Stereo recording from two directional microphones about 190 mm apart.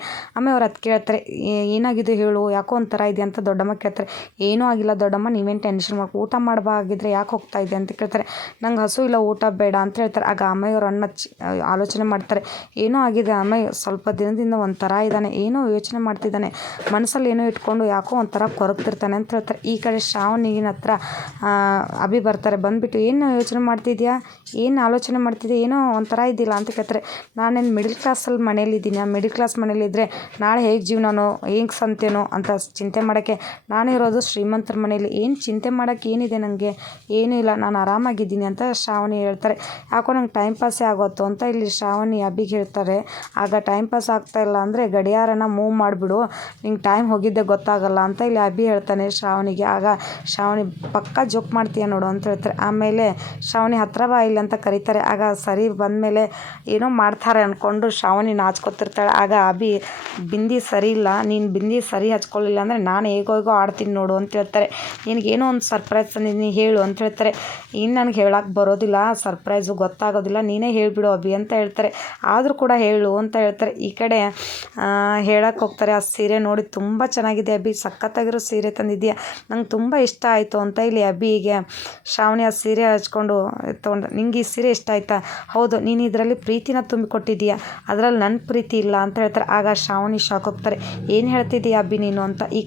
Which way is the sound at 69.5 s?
10° left (ahead or behind).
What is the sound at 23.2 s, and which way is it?
Speech, 15° left (ahead or behind).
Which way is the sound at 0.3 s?
15° left (ahead or behind).